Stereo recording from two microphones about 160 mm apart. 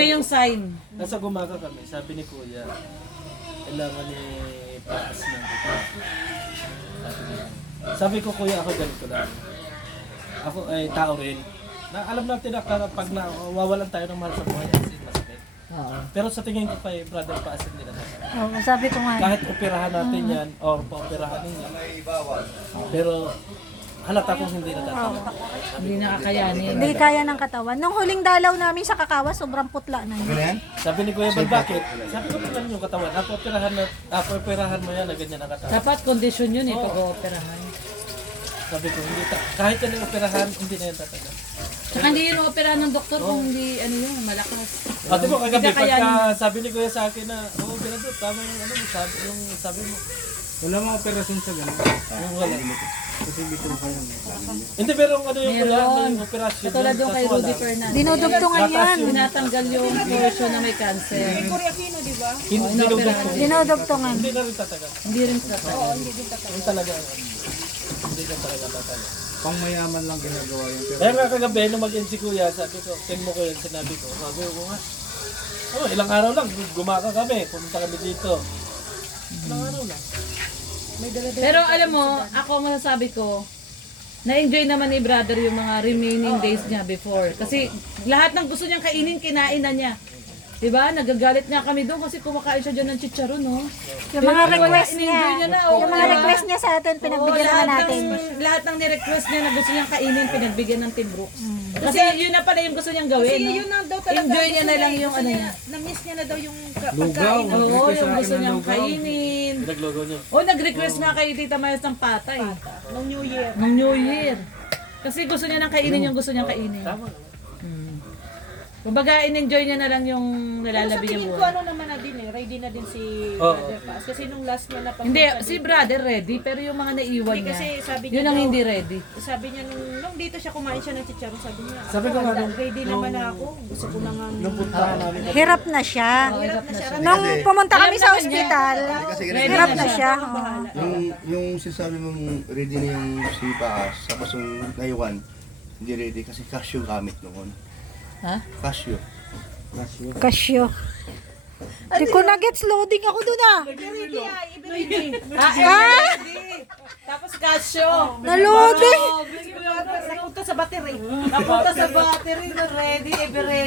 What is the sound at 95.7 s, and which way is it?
A woman's voice, 20° left (ahead or behind).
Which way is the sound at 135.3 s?
5° right (ahead or behind).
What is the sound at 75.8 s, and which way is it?
Speech, centre (ahead or behind).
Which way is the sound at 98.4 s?
70° left (ahead or behind).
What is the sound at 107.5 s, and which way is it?
Speech, 70° left (ahead or behind).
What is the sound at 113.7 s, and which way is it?
Speech, 90° left.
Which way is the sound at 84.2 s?
65° left (ahead or behind).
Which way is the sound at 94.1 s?
10° left (ahead or behind).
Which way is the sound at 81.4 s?
75° left (ahead or behind).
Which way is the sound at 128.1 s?
60° left (ahead or behind).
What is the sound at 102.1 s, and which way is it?
Speech, 80° left.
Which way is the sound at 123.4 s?
10° right (ahead or behind).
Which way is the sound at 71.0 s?
Centre (ahead or behind).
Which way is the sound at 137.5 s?
5° right (ahead or behind).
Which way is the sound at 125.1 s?
85° left.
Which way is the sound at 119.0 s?
90° left.